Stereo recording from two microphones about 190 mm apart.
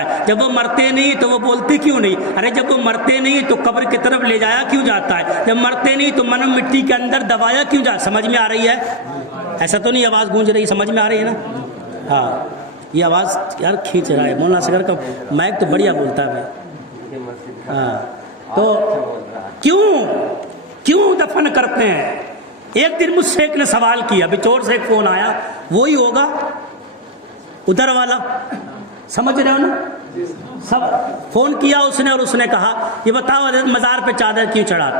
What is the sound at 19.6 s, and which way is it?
A man's voice, 65° right (ahead or behind).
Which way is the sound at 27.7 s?
65° right (ahead or behind).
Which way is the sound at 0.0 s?
75° right (ahead or behind).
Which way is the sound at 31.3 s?
65° right (ahead or behind).